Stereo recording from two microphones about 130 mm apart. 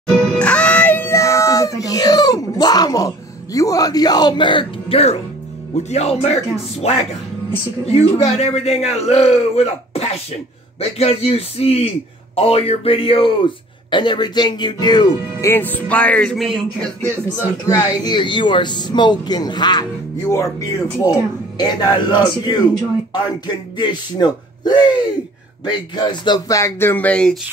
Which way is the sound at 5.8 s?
60° left (ahead or behind).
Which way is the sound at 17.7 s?
30° left (ahead or behind).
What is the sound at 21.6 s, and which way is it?
Speech, 35° left (ahead or behind).